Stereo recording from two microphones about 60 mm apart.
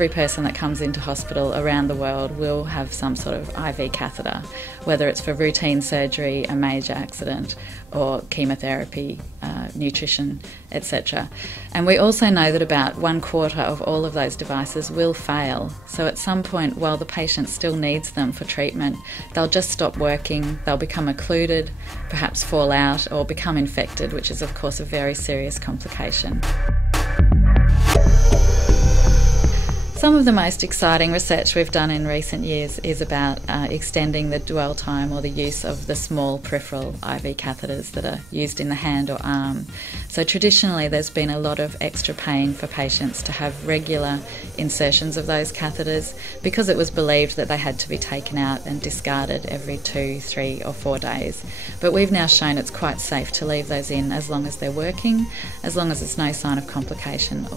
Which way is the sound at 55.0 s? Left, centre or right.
Right.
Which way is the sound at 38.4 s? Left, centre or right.
Right.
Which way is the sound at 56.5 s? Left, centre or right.
Right.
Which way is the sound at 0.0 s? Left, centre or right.
Right.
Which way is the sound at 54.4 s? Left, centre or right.
Right.